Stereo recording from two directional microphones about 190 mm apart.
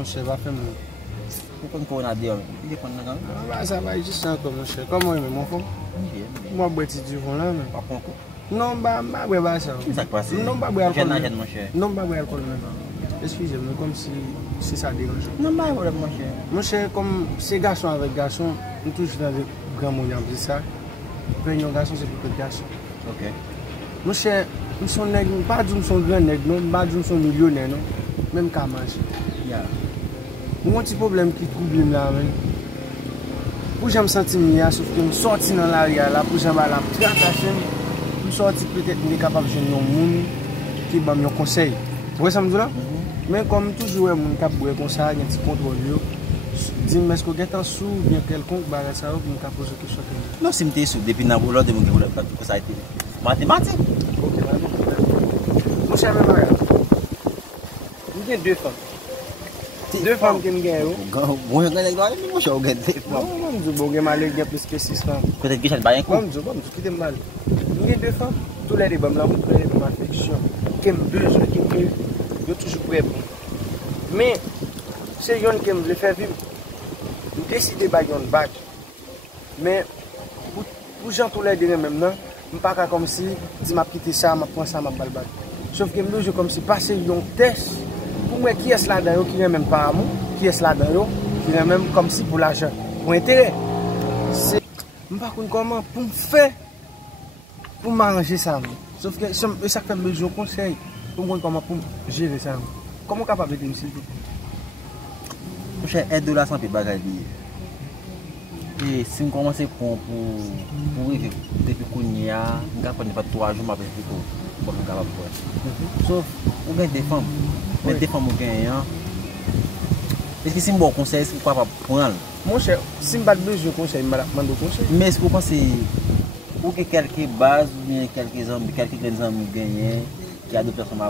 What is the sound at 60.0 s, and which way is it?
Speech, centre (ahead or behind).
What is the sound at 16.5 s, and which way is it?
Speech, 15° left (ahead or behind).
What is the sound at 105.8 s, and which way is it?
Speech, 10° right (ahead or behind).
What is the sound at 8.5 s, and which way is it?
Speech, 15° left (ahead or behind).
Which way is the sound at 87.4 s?
10° left (ahead or behind).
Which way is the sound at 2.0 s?
15° right (ahead or behind).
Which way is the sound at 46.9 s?
10° left (ahead or behind).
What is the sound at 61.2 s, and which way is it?
A man's voice, 20° right (ahead or behind).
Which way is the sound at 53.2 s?
15° right (ahead or behind).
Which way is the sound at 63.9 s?
15° left (ahead or behind).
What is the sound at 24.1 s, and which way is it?
Speech, 15° left (ahead or behind).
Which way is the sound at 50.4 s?
15° right (ahead or behind).